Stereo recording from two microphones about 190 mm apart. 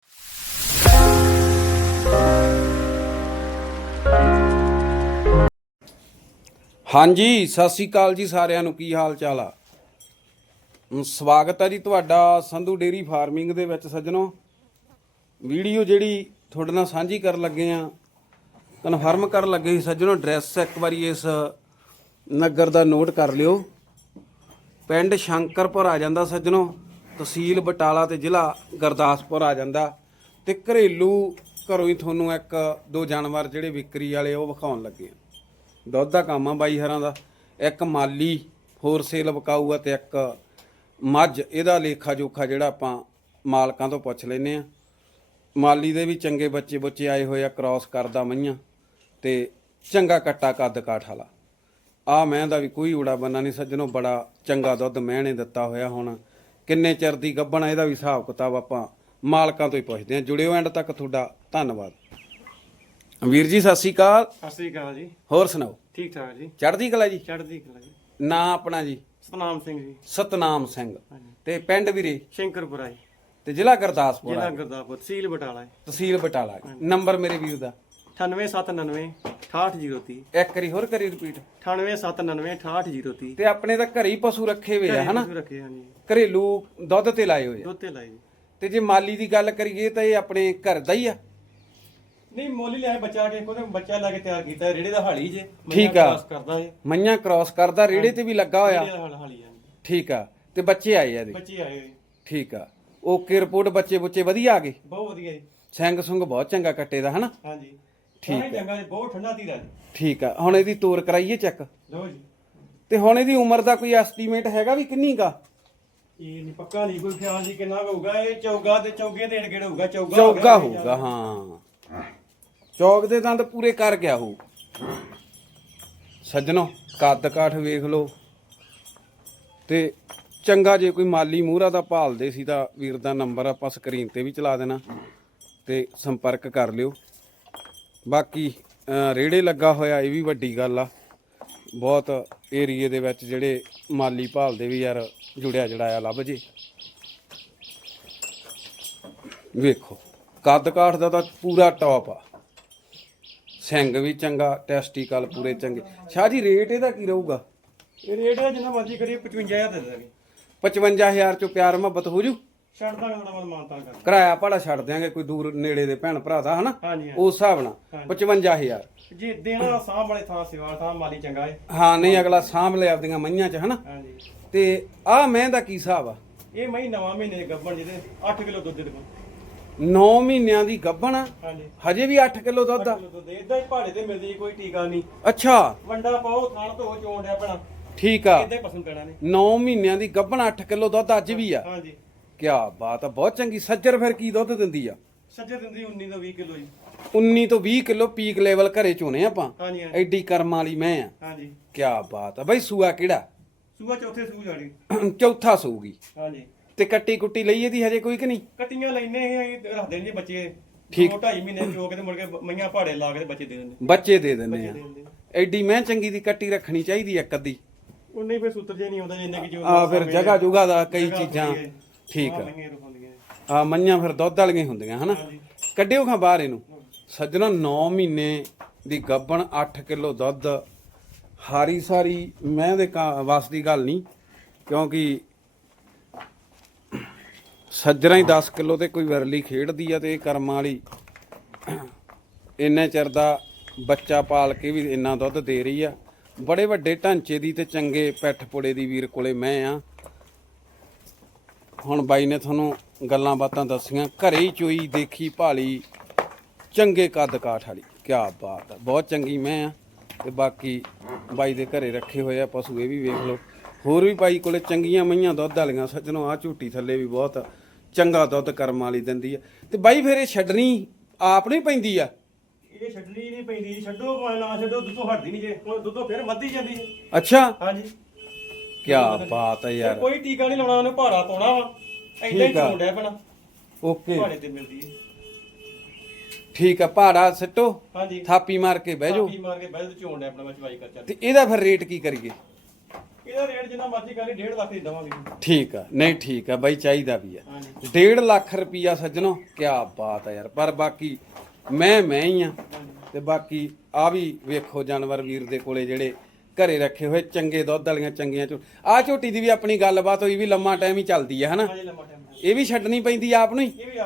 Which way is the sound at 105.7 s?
10° right (ahead or behind).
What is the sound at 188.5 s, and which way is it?
Speech, 50° left (ahead or behind).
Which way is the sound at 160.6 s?
5° right (ahead or behind).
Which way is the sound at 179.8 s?
5° right (ahead or behind).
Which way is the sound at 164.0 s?
10° right (ahead or behind).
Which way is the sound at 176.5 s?
45° right (ahead or behind).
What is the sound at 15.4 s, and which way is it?
Speech, 5° right (ahead or behind).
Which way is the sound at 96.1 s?
30° left (ahead or behind).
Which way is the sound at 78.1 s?
5° left (ahead or behind).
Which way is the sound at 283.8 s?
15° right (ahead or behind).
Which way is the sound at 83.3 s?
10° right (ahead or behind).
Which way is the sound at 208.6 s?
45° left (ahead or behind).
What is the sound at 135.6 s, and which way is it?
Speech, 5° right (ahead or behind).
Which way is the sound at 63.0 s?
Centre (ahead or behind).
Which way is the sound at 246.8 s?
5° right (ahead or behind).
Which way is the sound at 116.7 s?
20° left (ahead or behind).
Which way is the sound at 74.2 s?
5° left (ahead or behind).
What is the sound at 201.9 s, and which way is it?
Speech, 5° right (ahead or behind).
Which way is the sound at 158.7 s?
55° right (ahead or behind).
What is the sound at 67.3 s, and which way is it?
Speech, 5° left (ahead or behind).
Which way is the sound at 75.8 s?
5° right (ahead or behind).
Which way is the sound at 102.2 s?
10° right (ahead or behind).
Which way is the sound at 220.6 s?
Centre (ahead or behind).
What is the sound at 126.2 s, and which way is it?
A man's voice, 5° right (ahead or behind).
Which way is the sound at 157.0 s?
15° right (ahead or behind).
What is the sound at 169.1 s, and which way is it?
Speech, 55° right (ahead or behind).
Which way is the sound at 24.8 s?
Centre (ahead or behind).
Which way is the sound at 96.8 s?
10° right (ahead or behind).